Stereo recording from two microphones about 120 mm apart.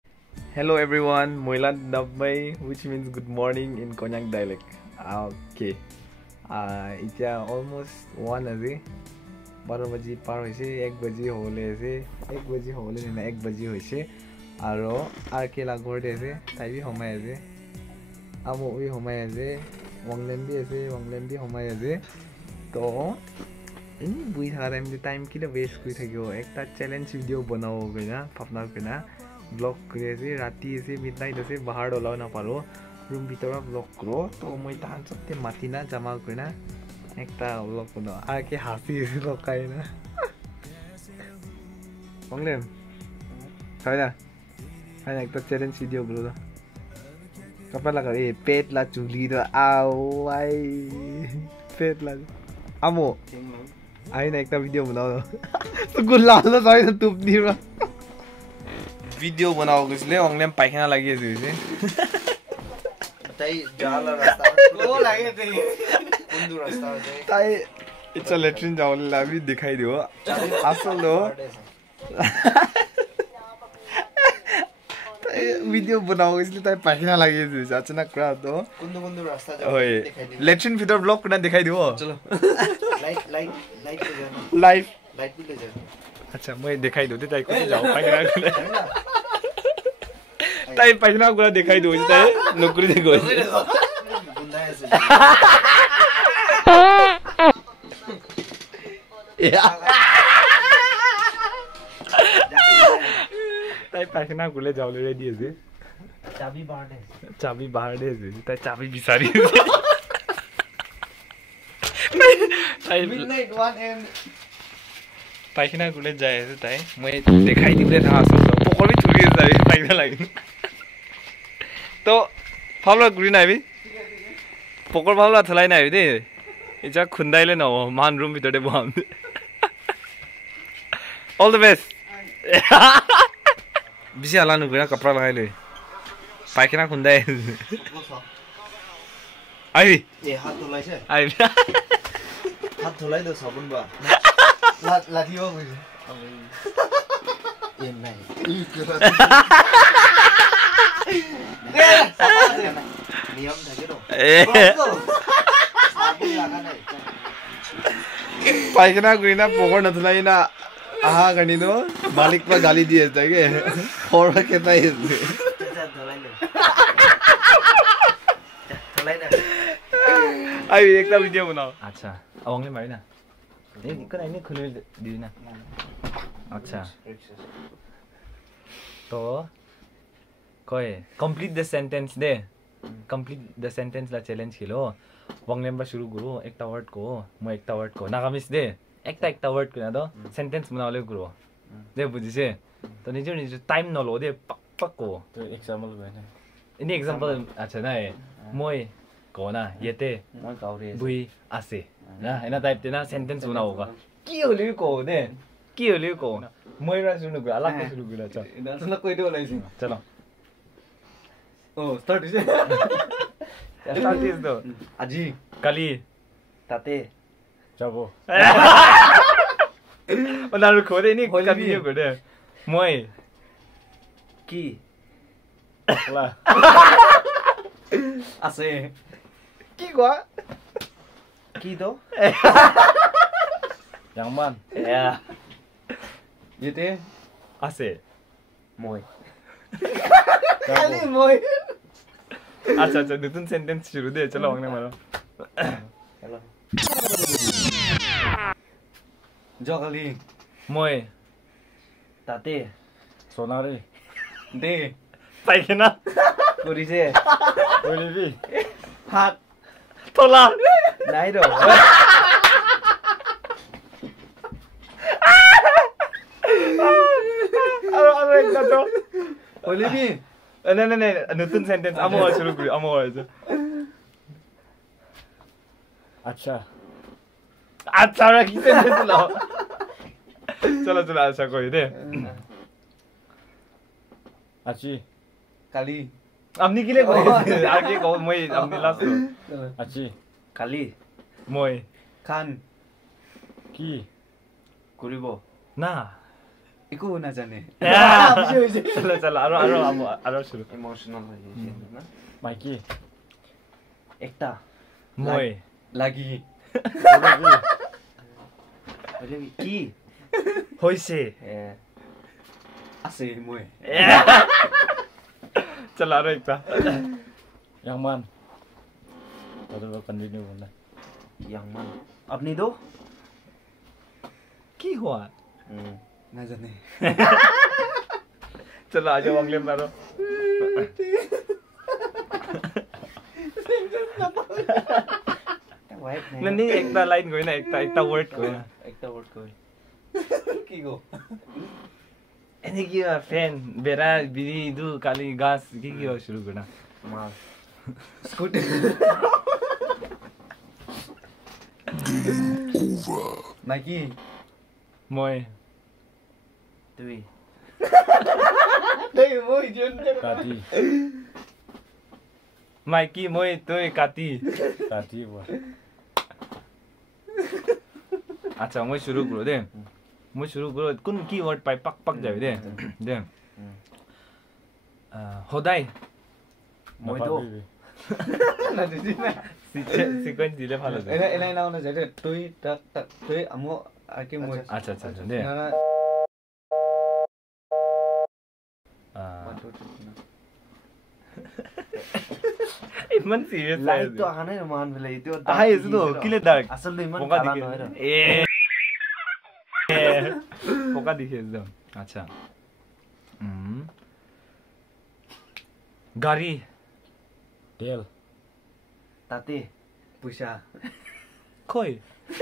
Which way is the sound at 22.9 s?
Centre (ahead or behind).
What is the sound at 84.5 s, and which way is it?
A man's voice, 10° left (ahead or behind).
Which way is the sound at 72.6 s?
35° right (ahead or behind).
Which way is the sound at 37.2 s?
5° left (ahead or behind).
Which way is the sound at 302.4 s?
35° left (ahead or behind).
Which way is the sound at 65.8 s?
40° right (ahead or behind).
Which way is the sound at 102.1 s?
45° right (ahead or behind).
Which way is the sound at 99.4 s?
40° right (ahead or behind).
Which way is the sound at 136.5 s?
5° left (ahead or behind).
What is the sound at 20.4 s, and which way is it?
Speech, 25° right (ahead or behind).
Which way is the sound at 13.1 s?
20° left (ahead or behind).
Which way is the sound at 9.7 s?
25° left (ahead or behind).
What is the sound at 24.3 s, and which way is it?
Speech, 20° left (ahead or behind).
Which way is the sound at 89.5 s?
45° left (ahead or behind).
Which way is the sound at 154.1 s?
Centre (ahead or behind).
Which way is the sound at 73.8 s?
25° right (ahead or behind).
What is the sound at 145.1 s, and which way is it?
A man's voice, 15° left (ahead or behind).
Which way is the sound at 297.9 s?
5° right (ahead or behind).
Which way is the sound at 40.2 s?
25° right (ahead or behind).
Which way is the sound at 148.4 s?
10° left (ahead or behind).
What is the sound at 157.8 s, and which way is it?
Music, 35° right (ahead or behind).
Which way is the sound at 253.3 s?
35° left (ahead or behind).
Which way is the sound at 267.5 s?
Centre (ahead or behind).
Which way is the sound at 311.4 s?
15° left (ahead or behind).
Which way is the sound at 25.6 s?
Centre (ahead or behind).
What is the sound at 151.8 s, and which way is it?
A man's voice, 10° left (ahead or behind).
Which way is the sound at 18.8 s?
25° right (ahead or behind).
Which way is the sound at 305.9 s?
20° right (ahead or behind).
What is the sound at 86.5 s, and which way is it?
A man's voice, 5° left (ahead or behind).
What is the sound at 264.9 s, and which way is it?
Laughter, 20° right (ahead or behind).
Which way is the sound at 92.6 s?
40° right (ahead or behind).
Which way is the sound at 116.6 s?
10° left (ahead or behind).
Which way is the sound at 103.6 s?
25° left (ahead or behind).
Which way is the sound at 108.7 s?
Centre (ahead or behind).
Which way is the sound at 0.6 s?
10° left (ahead or behind).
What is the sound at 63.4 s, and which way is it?
Speech, 30° left (ahead or behind).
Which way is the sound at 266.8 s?
15° right (ahead or behind).